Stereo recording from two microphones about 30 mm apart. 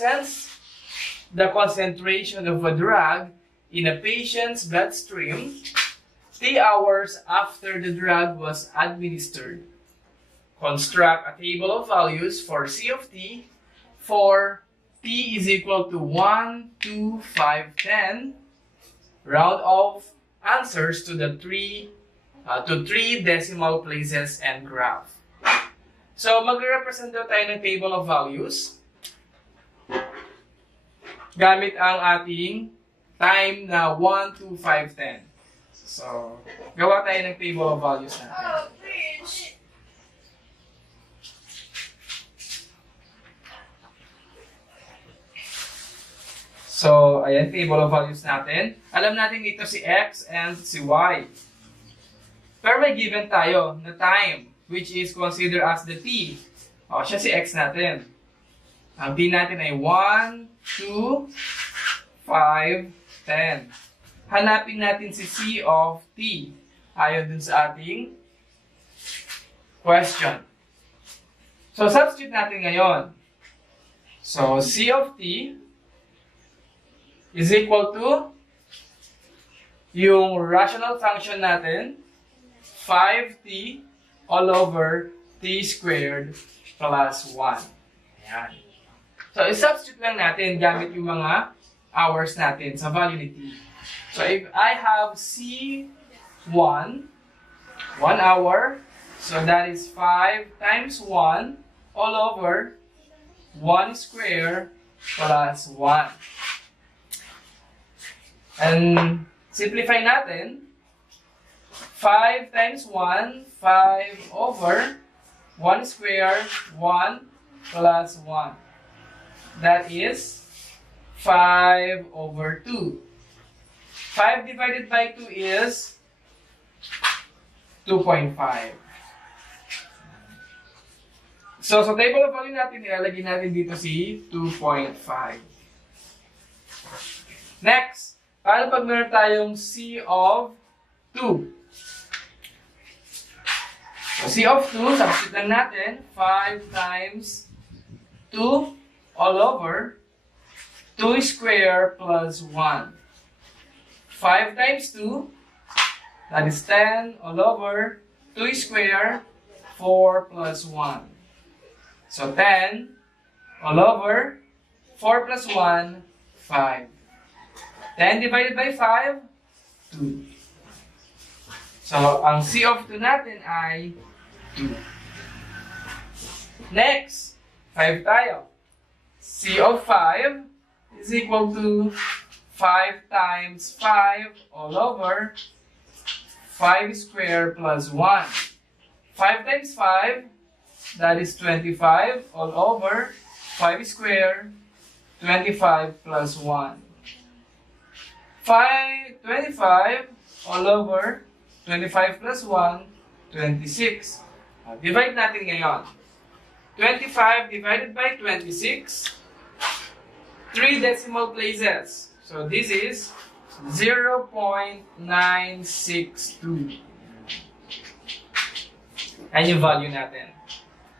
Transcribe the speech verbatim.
Since the concentration of a drug in a patient's bloodstream three hours after the drug was administered. Construct a table of values for C of t for t is equal to one, two, five, ten. Round off answers to the three uh, to three decimal places and graph. So magre-represent daw tayo ng table of values gamit ang ating time na one, two, five, ten. So gawa tayo ng table of values natin. So, ayan, table of values natin. Alam natin dito si X and si Y. Pero may given tayo na time, which is considered as the T. O, siya si X natin. Ang T natin ay one, two, five, ten. Hanapin natin si C of T. Ayon dun sa ating question. So, substitute natin ngayon. So, C of T is equal to yung rational function natin, five t all over t squared plus one. Ayan. So, i-substitute lang natin gamit yung mga hours natin sa value ni t. So, if I have C one, one hour, so that is five times one all over one squared plus one. And simplify natin, five times one, five over one squared, one plus one. That is five over two. five divided by two is two point five. So, sa table of value natin, ilalagay natin dito si two point five. Next, paano pag meron tayong C of two? So, C of two, substitute lang natin, five times two all over two squared plus one. five times two, that is ten all over two squared, four plus one. So, ten all over four plus one, five. ten divided by five, two. So, ang C of two natin ay two. Next, five tayo. C of five is equal to five times five all over five squared plus one. five times five, that is twenty-five all over five squared, twenty-five plus one. five, twenty-five all over twenty-five plus one, twenty-six. Uh, divide natin ngayon. twenty-five divided by twenty-six, three decimal places. So this is zero point nine six two. Ayan yung value natin.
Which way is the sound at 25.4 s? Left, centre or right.
Centre.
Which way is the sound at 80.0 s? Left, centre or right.
Centre.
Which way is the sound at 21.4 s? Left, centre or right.
Centre.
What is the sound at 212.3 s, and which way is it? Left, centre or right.
Speech, centre.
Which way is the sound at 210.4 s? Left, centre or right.
Centre.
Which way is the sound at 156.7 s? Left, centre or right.
Centre.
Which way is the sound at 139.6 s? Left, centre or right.
Centre.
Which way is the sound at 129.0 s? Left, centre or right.
Centre.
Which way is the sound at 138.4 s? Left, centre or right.
Centre.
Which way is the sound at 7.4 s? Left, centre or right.
Centre.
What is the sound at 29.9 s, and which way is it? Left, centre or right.
Dog, centre.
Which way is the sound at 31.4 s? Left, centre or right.
Centre.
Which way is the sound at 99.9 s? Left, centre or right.
Centre.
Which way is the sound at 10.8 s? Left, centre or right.
Centre.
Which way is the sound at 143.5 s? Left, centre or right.
Centre.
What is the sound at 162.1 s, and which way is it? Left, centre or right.
Speech, centre.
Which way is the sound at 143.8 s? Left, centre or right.
Centre.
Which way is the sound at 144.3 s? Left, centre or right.
Centre.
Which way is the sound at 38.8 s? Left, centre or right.
Centre.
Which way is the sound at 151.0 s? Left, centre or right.
Centre.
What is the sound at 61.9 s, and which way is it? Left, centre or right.
Speech, centre.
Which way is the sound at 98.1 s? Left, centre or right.
Centre.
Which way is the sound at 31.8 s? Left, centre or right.
Centre.